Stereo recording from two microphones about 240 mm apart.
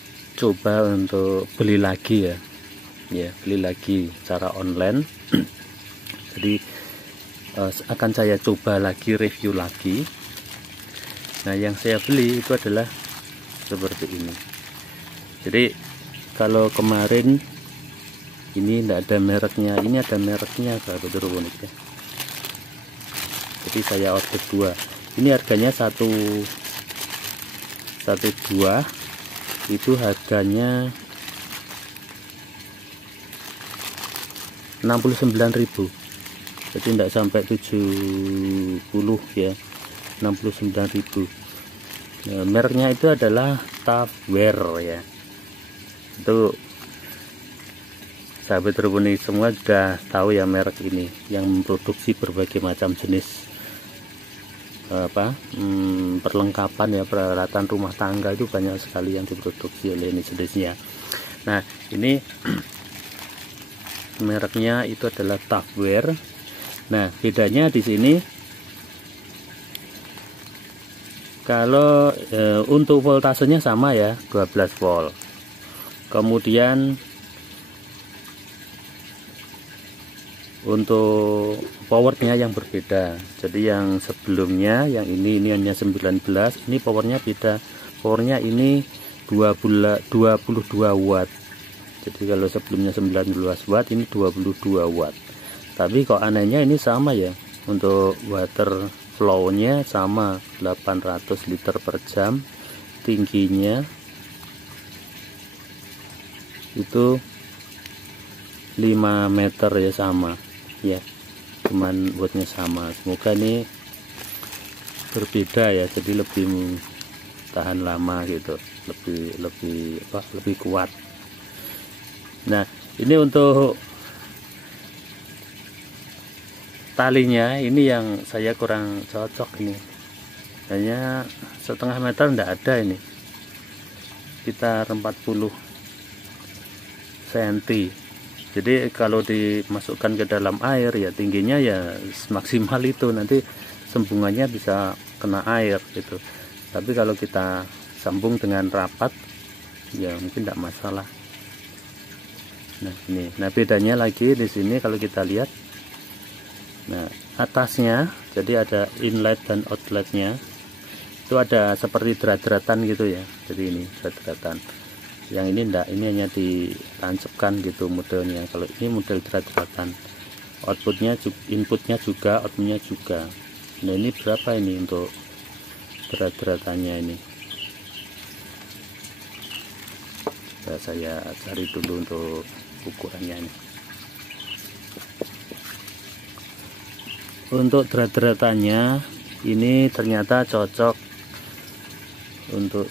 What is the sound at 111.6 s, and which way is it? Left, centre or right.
Speech, centre.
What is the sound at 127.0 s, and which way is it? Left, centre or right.
Speech, centre.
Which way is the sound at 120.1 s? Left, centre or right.
Centre.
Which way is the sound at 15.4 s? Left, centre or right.
Centre.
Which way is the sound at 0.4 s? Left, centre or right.
Centre.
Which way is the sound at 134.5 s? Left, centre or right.
Centre.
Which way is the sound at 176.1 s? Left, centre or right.
Right.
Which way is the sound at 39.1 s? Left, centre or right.
Right.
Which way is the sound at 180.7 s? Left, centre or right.
Centre.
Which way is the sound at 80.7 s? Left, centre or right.
Centre.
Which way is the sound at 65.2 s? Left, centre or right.
Centre.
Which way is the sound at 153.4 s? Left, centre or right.
Centre.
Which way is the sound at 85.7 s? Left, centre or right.
Right.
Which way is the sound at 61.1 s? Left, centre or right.
Centre.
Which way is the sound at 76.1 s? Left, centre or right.
Right.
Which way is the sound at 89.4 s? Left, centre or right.
Right.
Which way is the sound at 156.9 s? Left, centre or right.
Right.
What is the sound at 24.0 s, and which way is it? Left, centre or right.
Speech, right.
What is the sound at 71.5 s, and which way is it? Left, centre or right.
Speech, centre.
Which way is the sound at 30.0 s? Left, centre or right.
Right.